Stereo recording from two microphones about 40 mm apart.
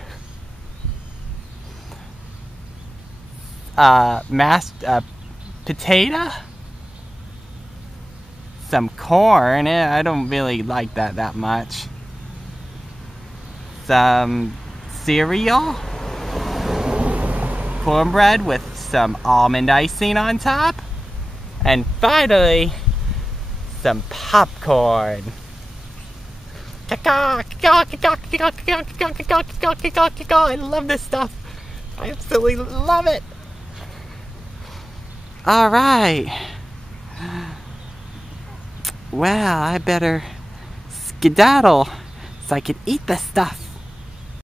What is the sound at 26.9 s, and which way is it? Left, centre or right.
Speech, centre.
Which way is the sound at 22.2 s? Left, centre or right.
Centre.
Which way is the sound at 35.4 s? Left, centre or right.
Centre.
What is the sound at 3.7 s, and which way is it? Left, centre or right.
Speech, centre.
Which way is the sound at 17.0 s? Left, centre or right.
Right.